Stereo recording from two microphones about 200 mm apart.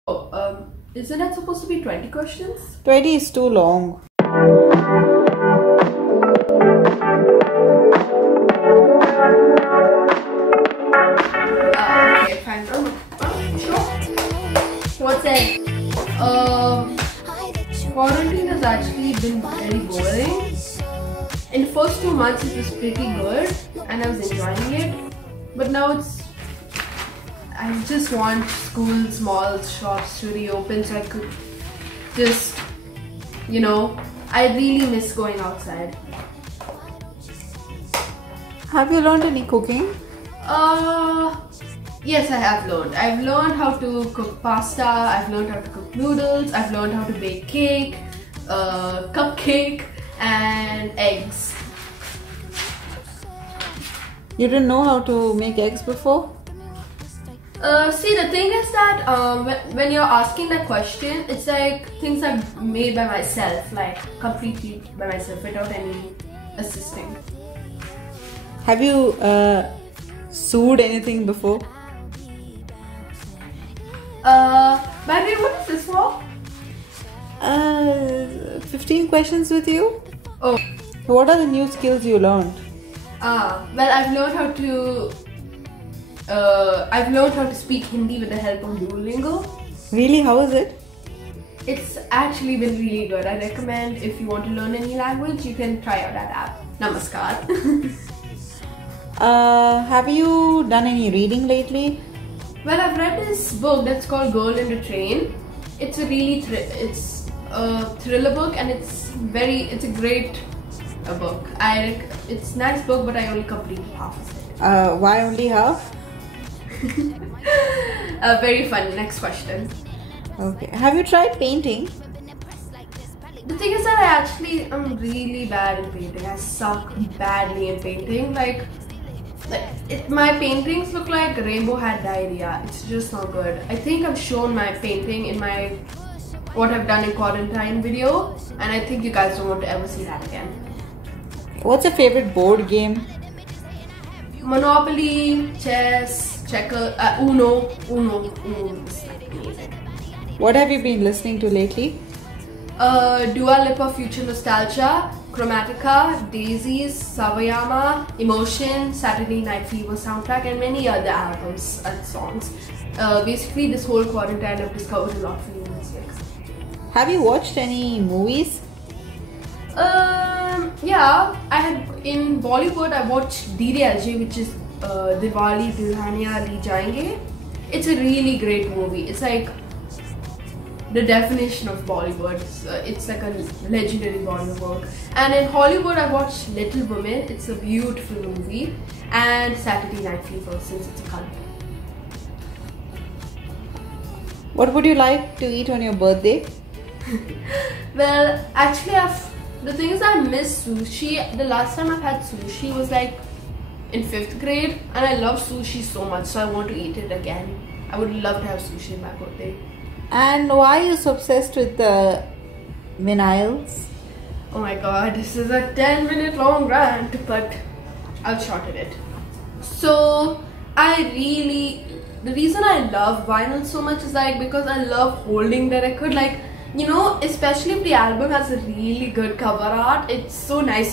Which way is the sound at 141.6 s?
25° right (ahead or behind).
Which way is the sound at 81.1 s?
30° right (ahead or behind).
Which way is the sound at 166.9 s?
30° right (ahead or behind).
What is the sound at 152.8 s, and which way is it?
Music, centre (ahead or behind).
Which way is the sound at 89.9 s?
30° right (ahead or behind).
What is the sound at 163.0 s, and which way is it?
A woman's voice, centre (ahead or behind).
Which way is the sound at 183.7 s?
Centre (ahead or behind).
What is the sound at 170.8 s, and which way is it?
A woman's voice, centre (ahead or behind).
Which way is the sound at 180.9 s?
Centre (ahead or behind).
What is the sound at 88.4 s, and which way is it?
A woman's voice, centre (ahead or behind).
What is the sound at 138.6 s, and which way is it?
A woman's voice, centre (ahead or behind).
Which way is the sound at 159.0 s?
Centre (ahead or behind).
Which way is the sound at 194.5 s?
30° right (ahead or behind).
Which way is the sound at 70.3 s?
30° right (ahead or behind).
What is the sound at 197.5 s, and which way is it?
A woman's voice, centre (ahead or behind).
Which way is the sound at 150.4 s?
30° right (ahead or behind).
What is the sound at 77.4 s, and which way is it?
Speech, 25° right (ahead or behind).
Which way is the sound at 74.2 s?
5° left (ahead or behind).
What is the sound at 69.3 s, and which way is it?
Music, 30° right (ahead or behind).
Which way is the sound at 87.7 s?
15° left (ahead or behind).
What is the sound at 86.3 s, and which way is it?
A woman's voice, centre (ahead or behind).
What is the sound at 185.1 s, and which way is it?
A woman's voice, centre (ahead or behind).